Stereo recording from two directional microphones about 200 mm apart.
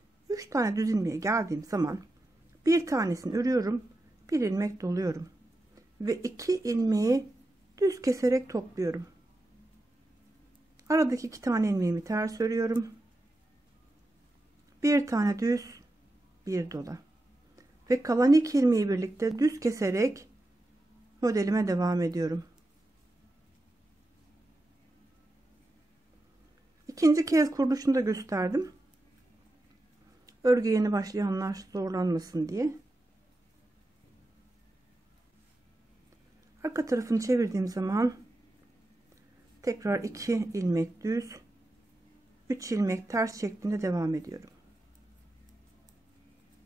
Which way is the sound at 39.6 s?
15° right (ahead or behind).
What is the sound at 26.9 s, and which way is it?
A woman's voice, 15° right (ahead or behind).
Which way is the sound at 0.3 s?
15° right (ahead or behind).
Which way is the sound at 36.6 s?
15° right (ahead or behind).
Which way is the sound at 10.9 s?
15° right (ahead or behind).